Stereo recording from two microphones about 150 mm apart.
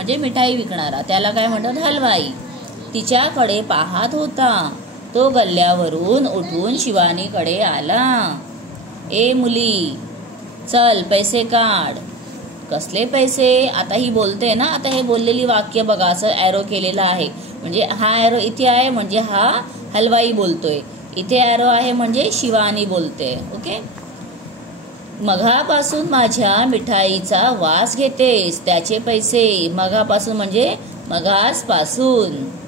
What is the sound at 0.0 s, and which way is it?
A woman's voice, 40° right (ahead or behind).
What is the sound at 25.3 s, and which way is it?
A woman's voice, 45° right (ahead or behind).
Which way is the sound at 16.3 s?
40° right (ahead or behind).